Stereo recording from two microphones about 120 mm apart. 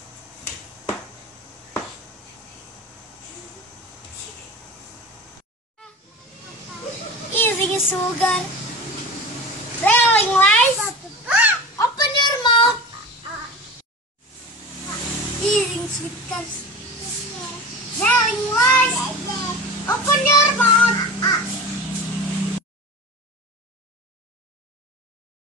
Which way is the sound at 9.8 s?
15° left (ahead or behind).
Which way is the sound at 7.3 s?
20° left (ahead or behind).